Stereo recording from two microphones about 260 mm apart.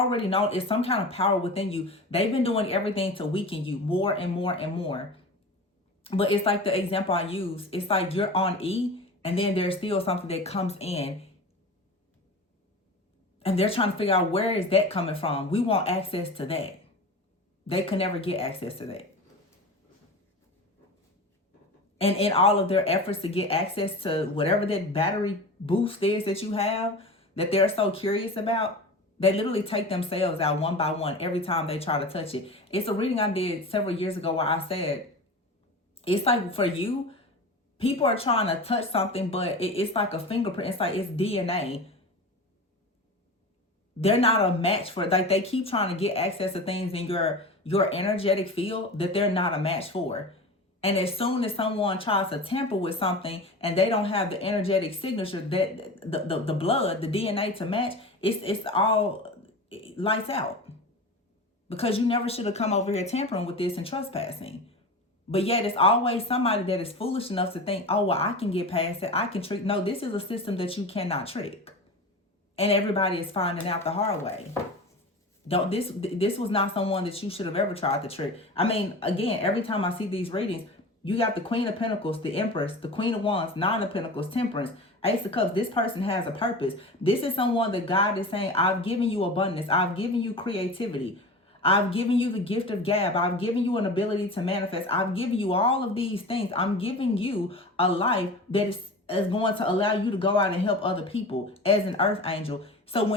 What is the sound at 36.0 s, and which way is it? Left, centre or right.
Speech, left.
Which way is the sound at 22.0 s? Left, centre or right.
Left.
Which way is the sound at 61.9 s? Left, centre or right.
Left.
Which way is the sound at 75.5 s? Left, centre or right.
Left.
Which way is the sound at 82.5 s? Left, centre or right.
Centre.